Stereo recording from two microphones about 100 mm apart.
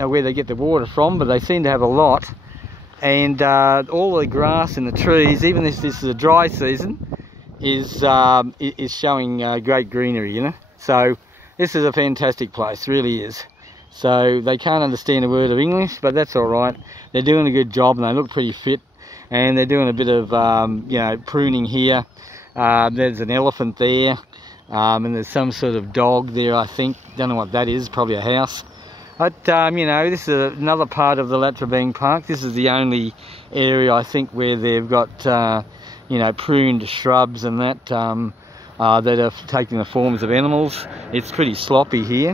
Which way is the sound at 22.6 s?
15° right (ahead or behind).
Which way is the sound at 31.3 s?
40° right (ahead or behind).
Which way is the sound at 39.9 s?
75° right (ahead or behind).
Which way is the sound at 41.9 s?
35° right (ahead or behind).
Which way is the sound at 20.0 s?
45° right (ahead or behind).